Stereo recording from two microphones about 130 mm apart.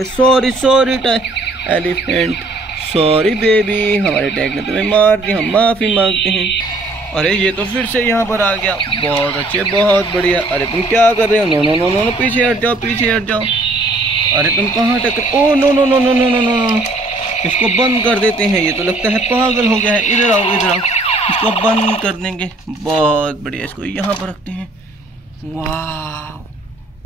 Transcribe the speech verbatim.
Sorry sorry elephant, sorry baby, हमारे tag ने तुम्हें मार दिया, हम माफ़ी मांगते हैं। अरे ये तो फिर से यहाँ पर आ गया, बहुत अच्छे, बहुत बढ़िया। अरे तुम क्या कर रहे हो? No no no no no पीछे हट जाओ, पीछे हट जाओ। अरे तुम कहाँ टक्कर, oh no no no no no no no no इसको बंद कर देते हैं, ये तो लगता है पागल हो गया है। इधर आओ, इधर आओ, इसको बंद कर देंगे। बहुत बढ़िया, इसको यहाँ पर रखते हैं। वाह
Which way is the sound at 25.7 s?
20° left (ahead or behind).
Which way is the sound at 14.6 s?
10° left (ahead or behind).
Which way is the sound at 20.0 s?
65° left (ahead or behind).